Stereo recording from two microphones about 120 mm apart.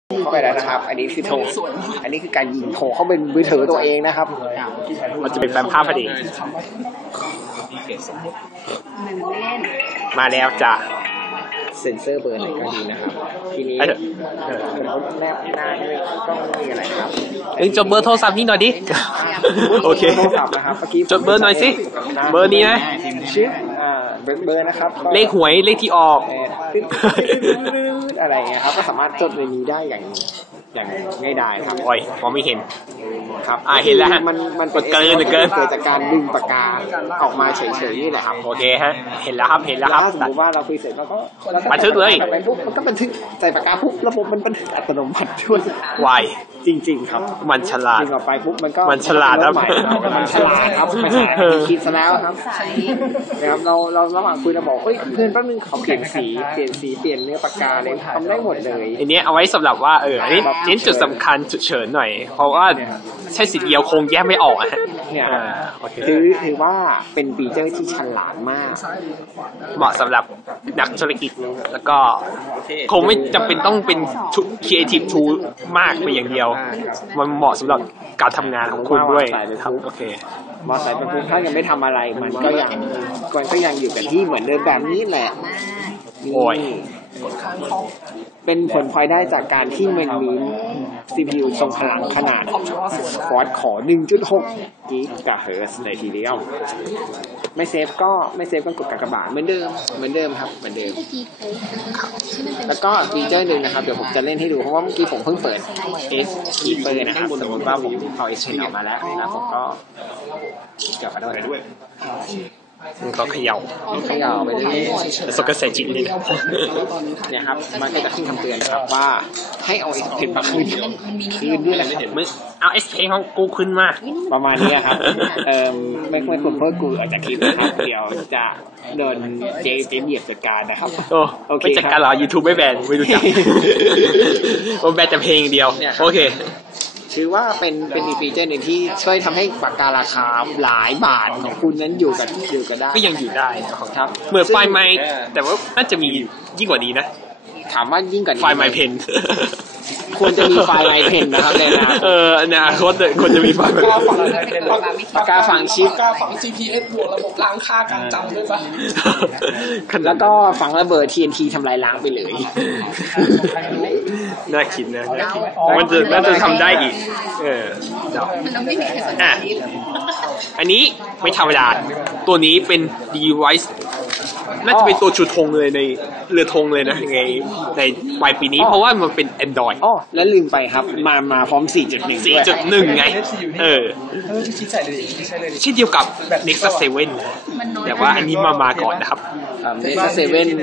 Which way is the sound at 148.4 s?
15° right (ahead or behind).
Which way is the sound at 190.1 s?
45° left (ahead or behind).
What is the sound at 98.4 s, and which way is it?
Speech, 80° left.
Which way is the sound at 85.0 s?
90° left.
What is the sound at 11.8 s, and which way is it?
Speech, 65° left (ahead or behind).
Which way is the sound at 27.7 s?
60° left (ahead or behind).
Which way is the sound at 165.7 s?
10° right (ahead or behind).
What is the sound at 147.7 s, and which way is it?
Speech, 45° left (ahead or behind).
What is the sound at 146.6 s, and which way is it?
Speech, 90° right.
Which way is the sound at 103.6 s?
35° left (ahead or behind).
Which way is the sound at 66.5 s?
55° left (ahead or behind).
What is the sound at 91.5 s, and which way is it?
Speech, 80° left.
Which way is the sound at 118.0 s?
50° left (ahead or behind).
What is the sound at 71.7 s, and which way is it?
Speech, 5° right (ahead or behind).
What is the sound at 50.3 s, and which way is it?
Speech, 60° left (ahead or behind).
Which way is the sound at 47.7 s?
5° right (ahead or behind).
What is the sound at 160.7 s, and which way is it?
Speech, 60° left (ahead or behind).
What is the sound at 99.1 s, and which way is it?
Speech, 55° left (ahead or behind).